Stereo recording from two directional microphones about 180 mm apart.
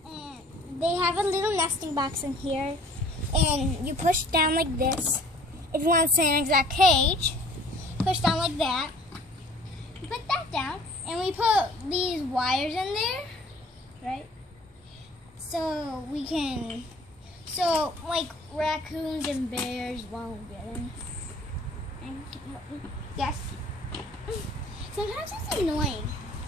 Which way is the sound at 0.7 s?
10° right (ahead or behind).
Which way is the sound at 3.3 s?
35° right (ahead or behind).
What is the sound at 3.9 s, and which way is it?
A child's voice, 50° right (ahead or behind).